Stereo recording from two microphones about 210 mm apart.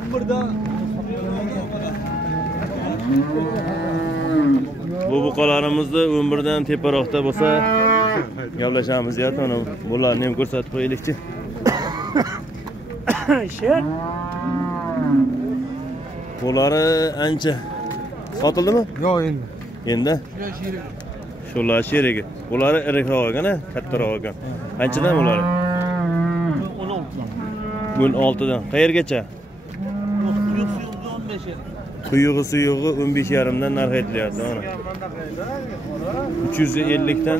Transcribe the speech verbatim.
Bu buqalarimizni o'n birdan teparoqda bo'lsa gaplashamiz ya, mana bularni ham ko'rsatib qo'yaylikchi. Sher. Bulari ancha sotildimi? Yo'q, endi. Endi? Shular sherigi. Bulari iriqroq ekan-a, kattaroq ekan. Qanchadan bulari? o'n oltidan. o'n oltidan. Qayergacha? Quyug'i suyug'i o'n besh yarim dan narx aytilyapti, mana. uch yuz ellik dan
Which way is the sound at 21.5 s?
10° left (ahead or behind).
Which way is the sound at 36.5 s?
10° left (ahead or behind).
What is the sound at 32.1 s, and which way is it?
Speech, 15° left (ahead or behind).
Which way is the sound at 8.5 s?
20° left (ahead or behind).